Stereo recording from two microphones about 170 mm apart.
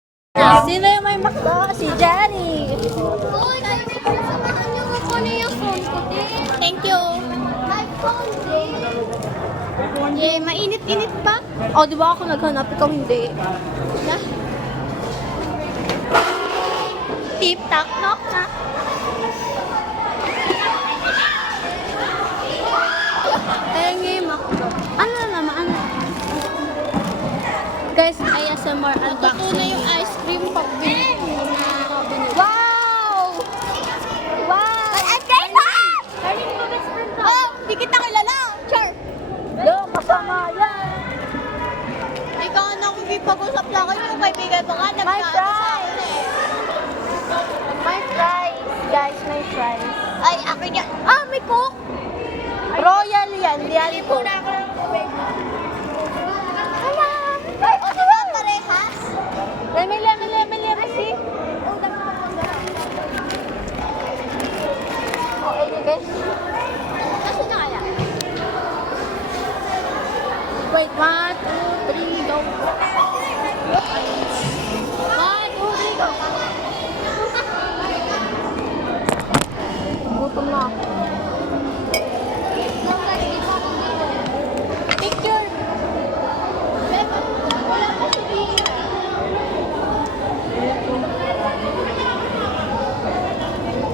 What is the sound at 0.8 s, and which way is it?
A woman's voice, 25° right (ahead or behind).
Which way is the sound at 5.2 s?
5° left (ahead or behind).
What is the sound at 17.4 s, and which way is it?
A woman's voice, 5° left (ahead or behind).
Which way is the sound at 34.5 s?
20° right (ahead or behind).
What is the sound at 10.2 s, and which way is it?
A woman's voice, 25° right (ahead or behind).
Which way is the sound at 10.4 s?
10° right (ahead or behind).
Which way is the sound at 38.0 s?
30° right (ahead or behind).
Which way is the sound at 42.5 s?
25° left (ahead or behind).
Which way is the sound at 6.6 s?
30° right (ahead or behind).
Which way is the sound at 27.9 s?
25° right (ahead or behind).